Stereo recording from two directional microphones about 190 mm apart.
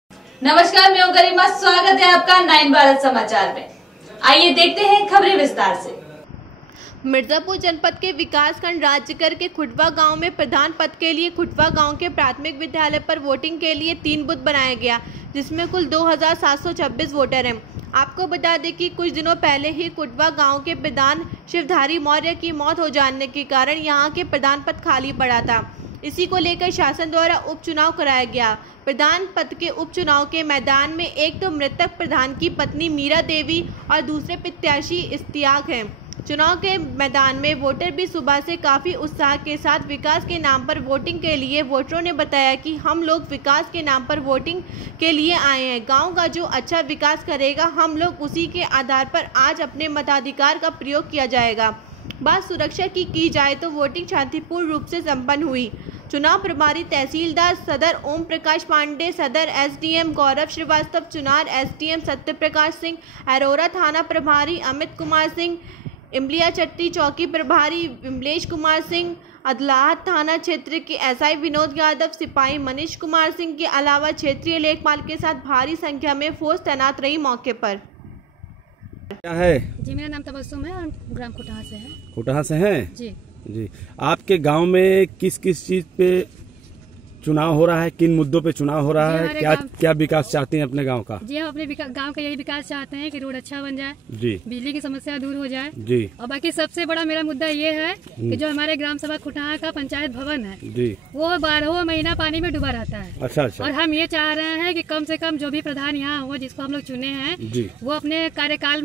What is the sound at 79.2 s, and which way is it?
Speech, 5° left (ahead or behind).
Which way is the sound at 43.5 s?
45° right (ahead or behind).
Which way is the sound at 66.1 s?
45° right (ahead or behind).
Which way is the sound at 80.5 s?
Centre (ahead or behind).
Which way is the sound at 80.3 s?
10° left (ahead or behind).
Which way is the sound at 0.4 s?
Centre (ahead or behind).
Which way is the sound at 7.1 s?
40° right (ahead or behind).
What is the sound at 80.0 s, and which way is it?
Speech, 10° right (ahead or behind).